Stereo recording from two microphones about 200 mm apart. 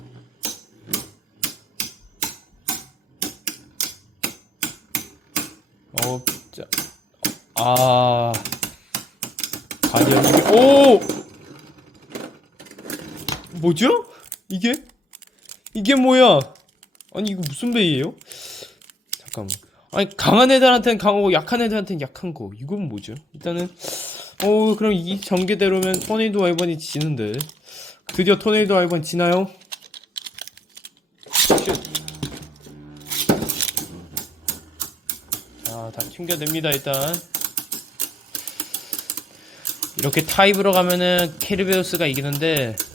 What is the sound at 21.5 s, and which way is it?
Speech, centre (ahead or behind).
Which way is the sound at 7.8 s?
5° right (ahead or behind).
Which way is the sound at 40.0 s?
5° left (ahead or behind).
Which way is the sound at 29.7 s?
55° right (ahead or behind).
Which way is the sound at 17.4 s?
Centre (ahead or behind).